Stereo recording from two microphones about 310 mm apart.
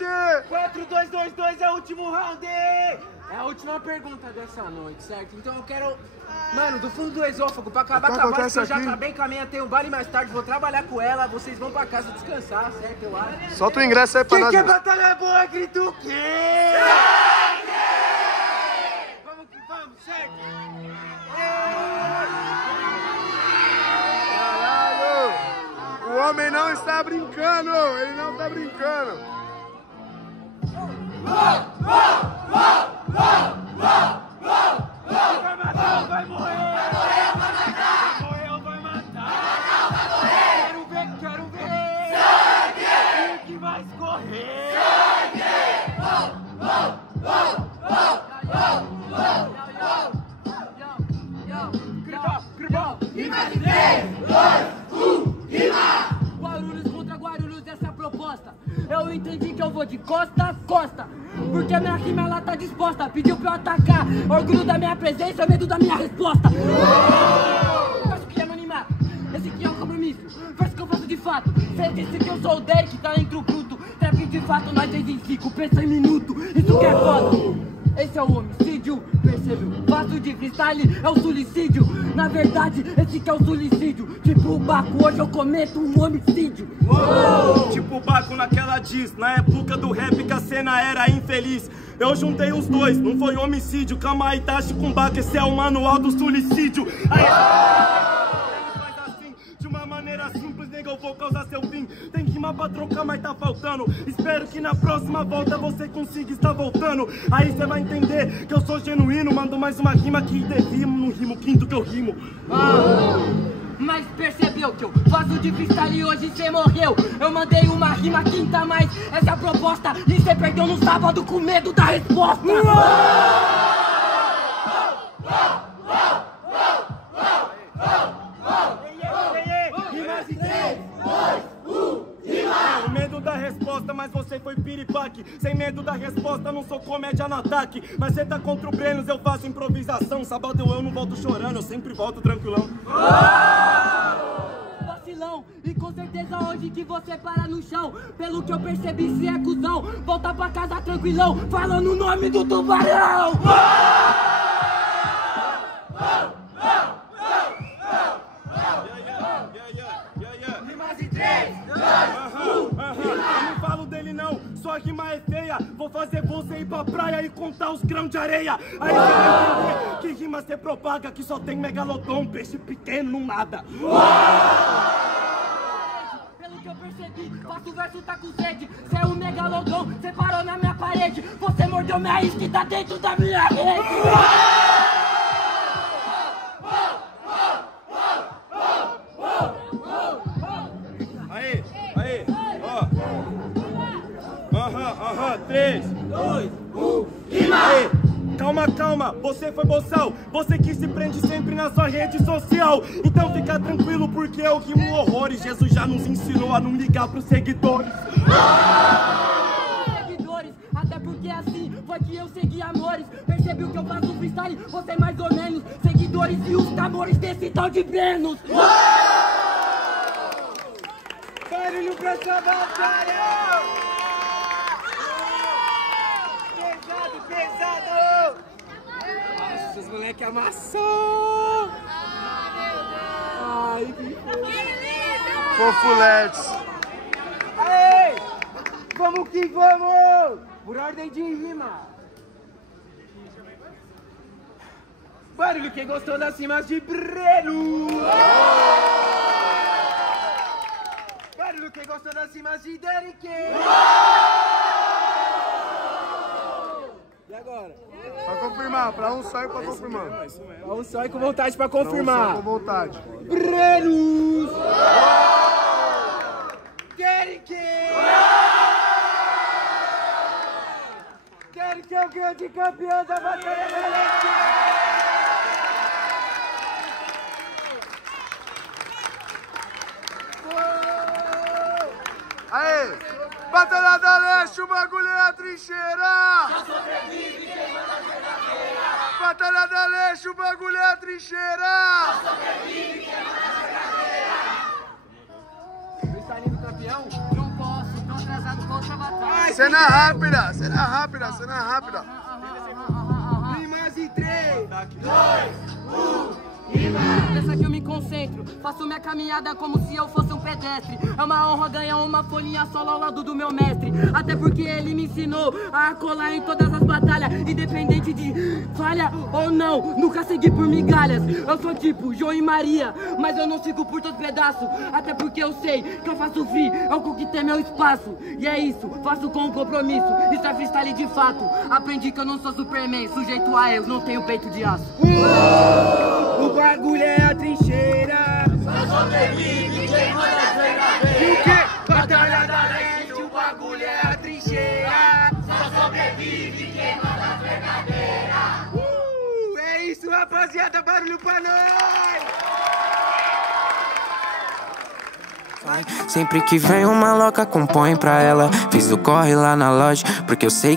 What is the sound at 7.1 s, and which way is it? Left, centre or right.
Speech, centre.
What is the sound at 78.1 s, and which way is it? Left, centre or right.
Music, centre.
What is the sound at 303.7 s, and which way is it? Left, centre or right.
Music, right.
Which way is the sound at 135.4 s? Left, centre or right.
Centre.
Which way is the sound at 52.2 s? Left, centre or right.
Centre.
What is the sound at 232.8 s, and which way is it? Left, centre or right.
Cat, centre.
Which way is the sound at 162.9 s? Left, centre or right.
Centre.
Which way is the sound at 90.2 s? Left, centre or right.
Centre.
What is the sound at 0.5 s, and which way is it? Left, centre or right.
A man's voice, right.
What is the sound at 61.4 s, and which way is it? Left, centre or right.
Speech, centre.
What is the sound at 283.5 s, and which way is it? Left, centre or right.
A man's voice, centre.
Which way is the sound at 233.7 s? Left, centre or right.
Centre.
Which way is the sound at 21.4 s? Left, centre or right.
Right.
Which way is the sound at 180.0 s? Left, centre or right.
Centre.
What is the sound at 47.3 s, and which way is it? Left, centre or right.
Battle cry, right.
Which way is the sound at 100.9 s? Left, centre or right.
Centre.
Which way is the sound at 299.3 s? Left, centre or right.
Right.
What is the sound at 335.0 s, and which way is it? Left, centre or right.
Music, right.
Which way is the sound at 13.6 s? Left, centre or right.
Centre.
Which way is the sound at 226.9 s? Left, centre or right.
Right.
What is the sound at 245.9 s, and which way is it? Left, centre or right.
Speech, centre.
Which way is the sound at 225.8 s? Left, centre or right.
Right.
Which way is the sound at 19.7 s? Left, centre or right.
Centre.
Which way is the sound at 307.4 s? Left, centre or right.
Centre.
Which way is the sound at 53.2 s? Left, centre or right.
Right.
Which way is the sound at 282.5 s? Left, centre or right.
Centre.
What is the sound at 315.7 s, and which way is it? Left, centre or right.
Speech, centre.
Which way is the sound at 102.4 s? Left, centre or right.
Centre.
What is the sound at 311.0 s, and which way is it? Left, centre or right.
Speech, centre.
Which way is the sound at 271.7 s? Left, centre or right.
Right.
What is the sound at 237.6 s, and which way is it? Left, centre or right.
Run, right.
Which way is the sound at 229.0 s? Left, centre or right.
Right.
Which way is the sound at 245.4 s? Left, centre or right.
Centre.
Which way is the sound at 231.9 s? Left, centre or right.
Right.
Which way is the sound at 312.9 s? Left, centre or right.
Centre.